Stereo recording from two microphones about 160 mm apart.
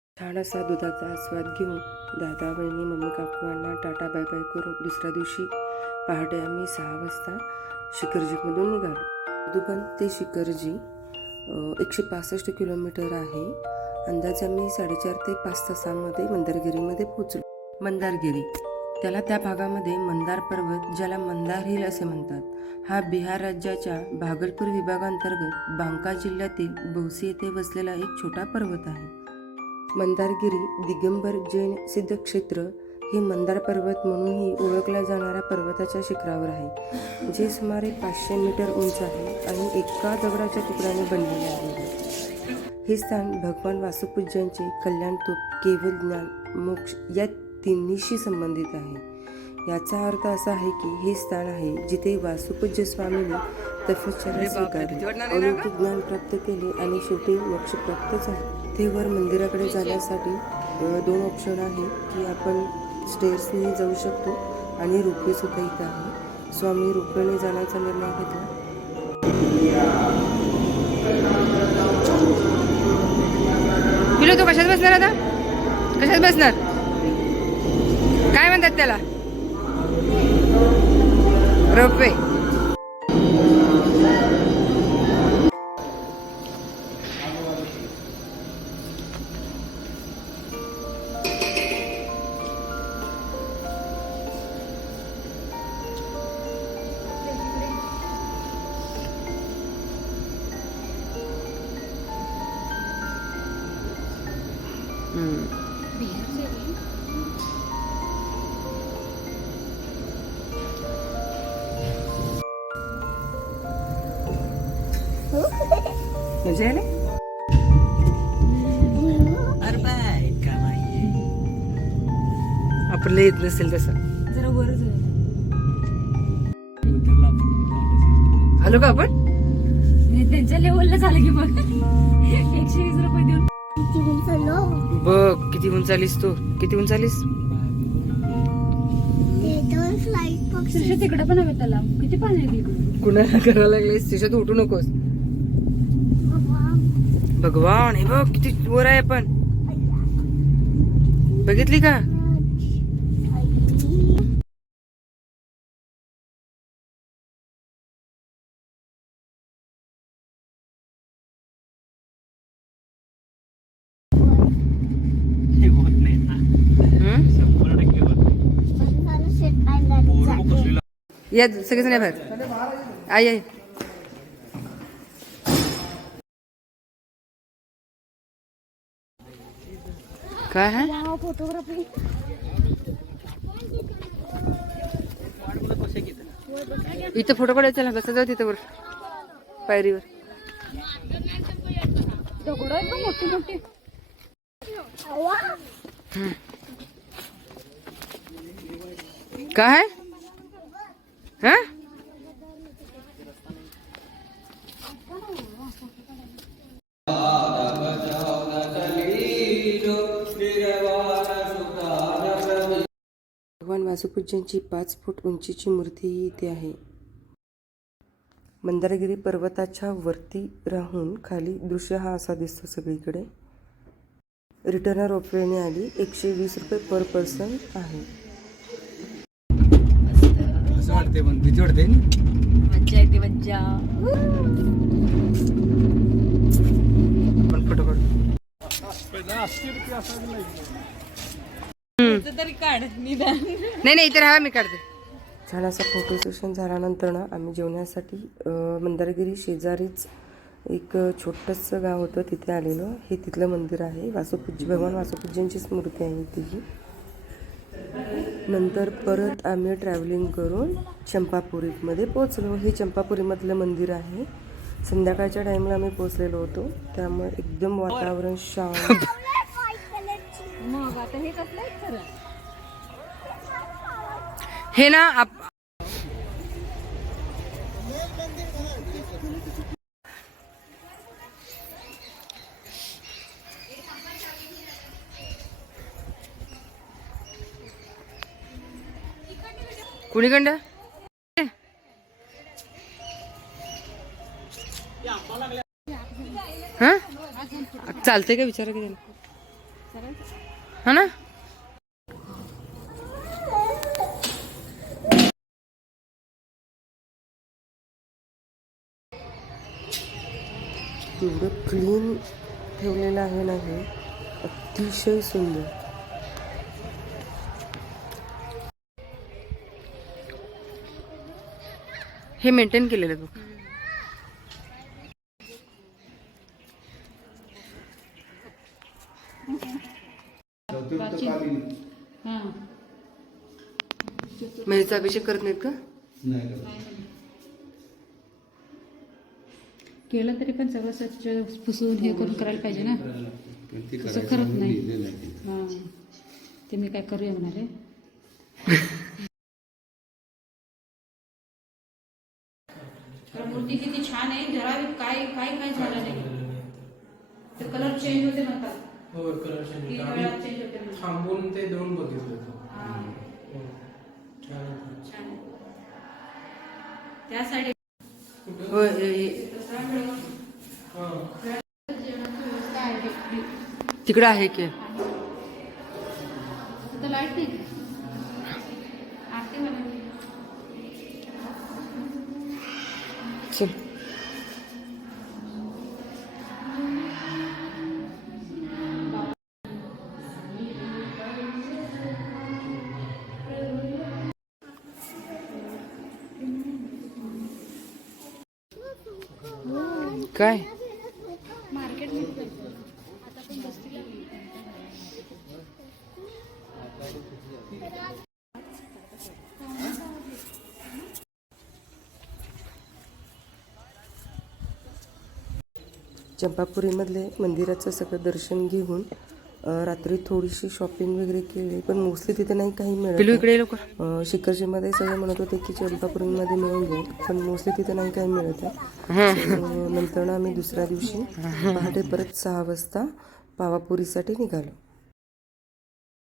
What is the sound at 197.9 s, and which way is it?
Bird, centre (ahead or behind).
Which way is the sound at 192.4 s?
25° right (ahead or behind).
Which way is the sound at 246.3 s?
20° right (ahead or behind).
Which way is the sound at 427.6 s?
20° right (ahead or behind).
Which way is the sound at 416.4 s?
20° right (ahead or behind).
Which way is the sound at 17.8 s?
Centre (ahead or behind).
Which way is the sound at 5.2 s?
Centre (ahead or behind).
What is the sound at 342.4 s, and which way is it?
A woman's voice, 60° left (ahead or behind).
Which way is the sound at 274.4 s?
Centre (ahead or behind).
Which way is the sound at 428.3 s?
20° left (ahead or behind).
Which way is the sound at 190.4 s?
90° left.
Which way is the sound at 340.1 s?
90° left.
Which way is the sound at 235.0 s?
20° left (ahead or behind).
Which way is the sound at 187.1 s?
20° left (ahead or behind).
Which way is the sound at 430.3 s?
20° right (ahead or behind).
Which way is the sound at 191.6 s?
70° left (ahead or behind).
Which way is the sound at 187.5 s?
35° left (ahead or behind).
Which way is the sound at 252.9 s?
15° right (ahead or behind).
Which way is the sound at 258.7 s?
15° right (ahead or behind).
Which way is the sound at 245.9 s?
40° right (ahead or behind).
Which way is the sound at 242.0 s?
15° left (ahead or behind).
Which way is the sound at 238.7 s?
30° left (ahead or behind).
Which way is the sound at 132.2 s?
20° left (ahead or behind).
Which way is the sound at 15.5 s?
20° right (ahead or behind).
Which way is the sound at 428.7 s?
40° left (ahead or behind).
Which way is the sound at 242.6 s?
40° left (ahead or behind).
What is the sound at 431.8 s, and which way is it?
Speech, 20° right (ahead or behind).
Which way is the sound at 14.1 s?
20° right (ahead or behind).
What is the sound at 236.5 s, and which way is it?
Vehicle, centre (ahead or behind).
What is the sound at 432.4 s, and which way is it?
Speech, 20° right (ahead or behind).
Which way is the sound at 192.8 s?
Centre (ahead or behind).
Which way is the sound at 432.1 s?
Centre (ahead or behind).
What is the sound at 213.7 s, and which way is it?
Speech, 25° right (ahead or behind).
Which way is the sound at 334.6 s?
Centre (ahead or behind).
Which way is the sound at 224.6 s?
20° right (ahead or behind).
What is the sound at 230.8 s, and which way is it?
Vehicle, 25° left (ahead or behind).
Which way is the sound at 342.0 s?
70° left (ahead or behind).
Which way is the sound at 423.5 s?
5° right (ahead or behind).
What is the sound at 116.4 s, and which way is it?
Speech, 20° left (ahead or behind).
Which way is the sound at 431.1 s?
Centre (ahead or behind).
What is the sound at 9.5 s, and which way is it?
Speech, 15° right (ahead or behind).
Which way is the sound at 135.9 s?
15° left (ahead or behind).